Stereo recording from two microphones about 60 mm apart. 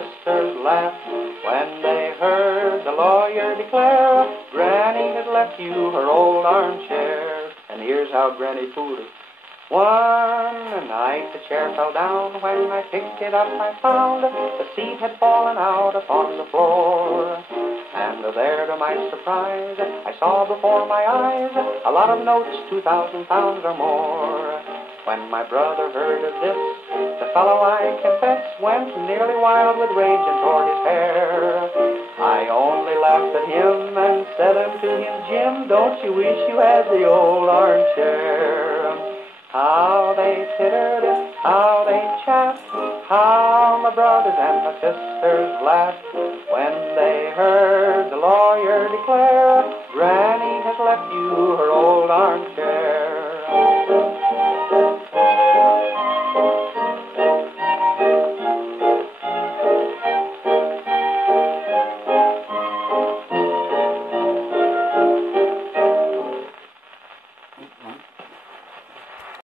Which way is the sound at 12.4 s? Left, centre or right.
Right.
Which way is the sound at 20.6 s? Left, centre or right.
Centre.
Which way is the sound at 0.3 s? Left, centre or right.
Right.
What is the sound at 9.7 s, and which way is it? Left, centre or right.
Music, centre.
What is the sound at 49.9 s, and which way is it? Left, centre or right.
Music, right.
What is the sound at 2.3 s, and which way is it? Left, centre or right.
Music, centre.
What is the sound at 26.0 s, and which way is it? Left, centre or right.
Speech, right.